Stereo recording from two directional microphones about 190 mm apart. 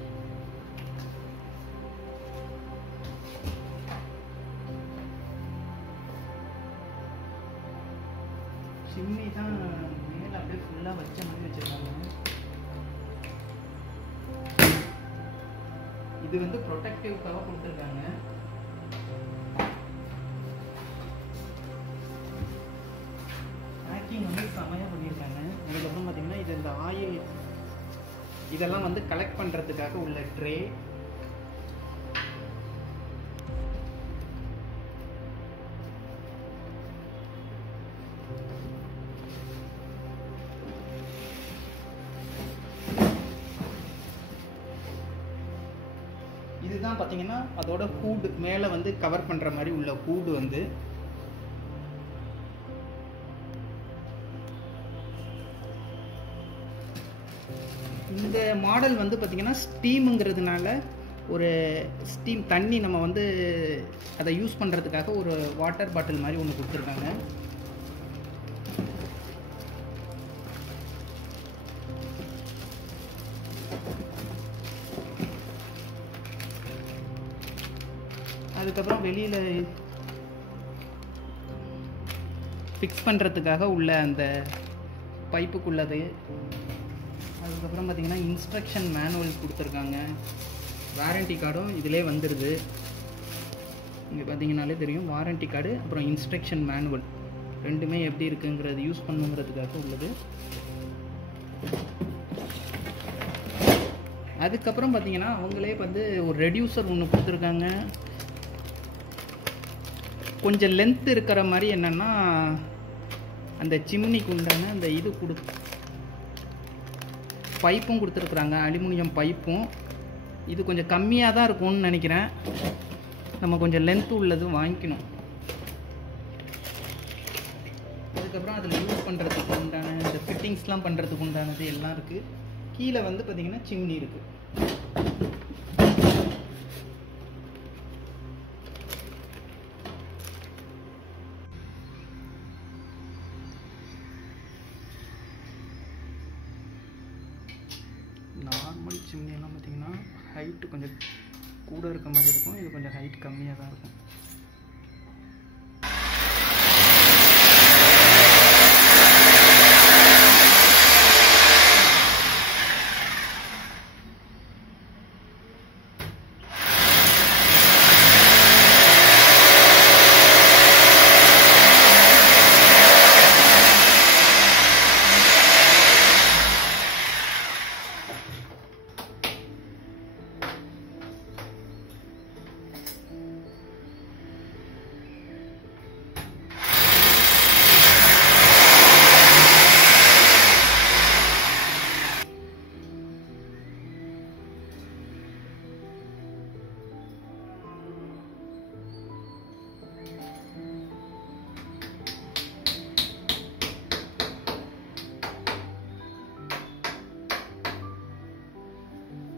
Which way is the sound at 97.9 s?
50° left (ahead or behind).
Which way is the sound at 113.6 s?
45° left (ahead or behind).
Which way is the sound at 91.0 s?
50° left (ahead or behind).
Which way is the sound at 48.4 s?
40° left (ahead or behind).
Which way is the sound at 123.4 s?
50° left (ahead or behind).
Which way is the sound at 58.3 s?
50° left (ahead or behind).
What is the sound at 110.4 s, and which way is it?
Speech, 45° left (ahead or behind).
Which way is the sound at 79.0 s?
45° left (ahead or behind).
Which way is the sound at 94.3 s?
50° left (ahead or behind).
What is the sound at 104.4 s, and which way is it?
Speech, 50° left (ahead or behind).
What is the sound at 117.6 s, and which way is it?
Speech, 45° left (ahead or behind).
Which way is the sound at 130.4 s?
50° left (ahead or behind).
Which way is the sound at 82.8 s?
40° left (ahead or behind).